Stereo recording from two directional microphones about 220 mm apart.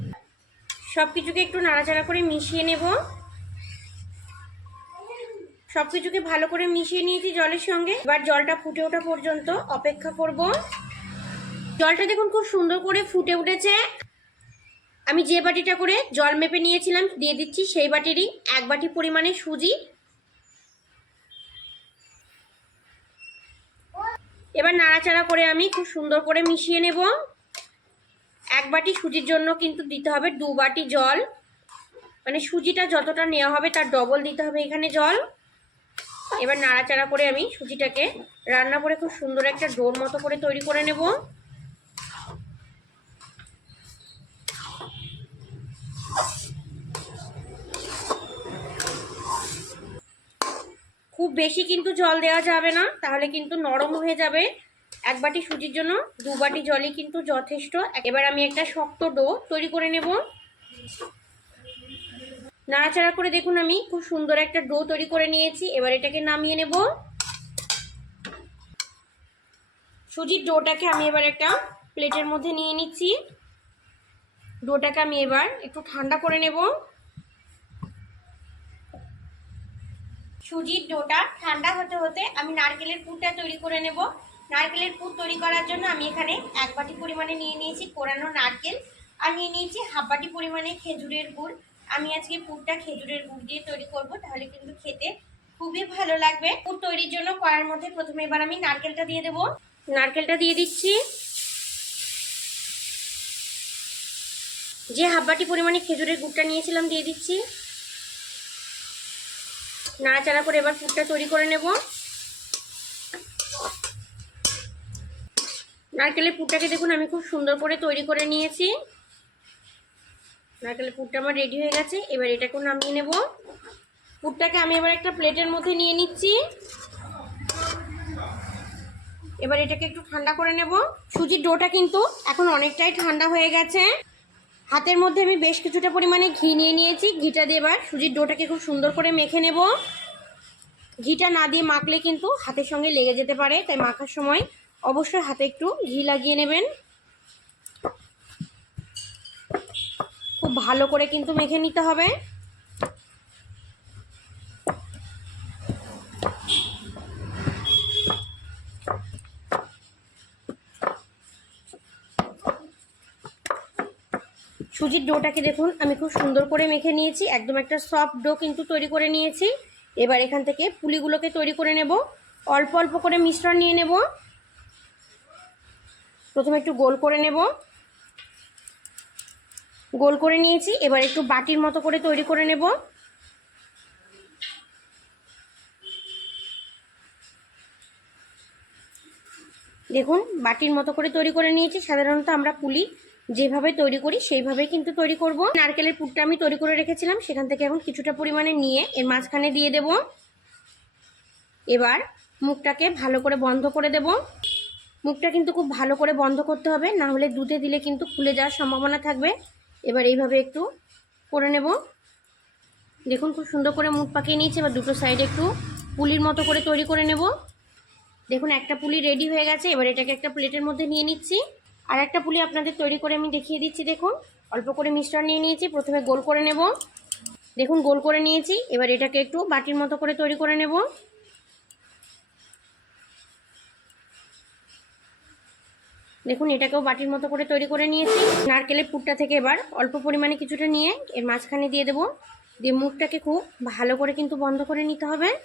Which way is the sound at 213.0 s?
15° left (ahead or behind).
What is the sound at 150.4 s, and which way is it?
A woman's voice, 15° left (ahead or behind).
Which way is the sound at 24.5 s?
5° left (ahead or behind).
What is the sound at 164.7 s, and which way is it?
Speech, 15° left (ahead or behind).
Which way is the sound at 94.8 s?
5° left (ahead or behind).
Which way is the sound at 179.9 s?
10° left (ahead or behind).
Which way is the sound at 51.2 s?
10° left (ahead or behind).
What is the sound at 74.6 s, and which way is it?
A woman's voice, 20° left (ahead or behind).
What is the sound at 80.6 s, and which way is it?
A woman's voice, 5° left (ahead or behind).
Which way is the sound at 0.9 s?
5° left (ahead or behind).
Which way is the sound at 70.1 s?
20° left (ahead or behind).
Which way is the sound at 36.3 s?
5° left (ahead or behind).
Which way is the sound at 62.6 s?
10° left (ahead or behind).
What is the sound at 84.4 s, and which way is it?
A woman's voice, 5° left (ahead or behind).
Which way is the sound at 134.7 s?
15° left (ahead or behind).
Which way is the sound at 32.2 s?
5° left (ahead or behind).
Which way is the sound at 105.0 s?
Centre (ahead or behind).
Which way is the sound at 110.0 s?
Centre (ahead or behind).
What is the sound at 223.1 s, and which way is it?
Speech, 10° left (ahead or behind).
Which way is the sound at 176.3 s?
15° left (ahead or behind).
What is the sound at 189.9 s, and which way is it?
A woman's voice, 10° left (ahead or behind).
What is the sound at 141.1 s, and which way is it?
A woman's voice, 15° left (ahead or behind).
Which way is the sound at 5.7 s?
10° left (ahead or behind).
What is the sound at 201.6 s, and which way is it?
A woman's voice, 15° left (ahead or behind).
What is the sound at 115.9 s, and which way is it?
A woman's voice, centre (ahead or behind).